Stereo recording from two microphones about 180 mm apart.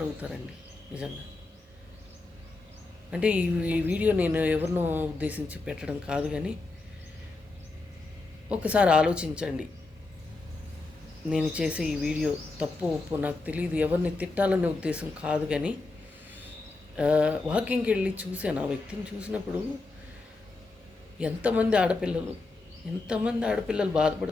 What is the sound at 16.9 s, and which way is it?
Speech, 5° right (ahead or behind).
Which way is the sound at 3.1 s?
5° right (ahead or behind).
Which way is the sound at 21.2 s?
10° right (ahead or behind).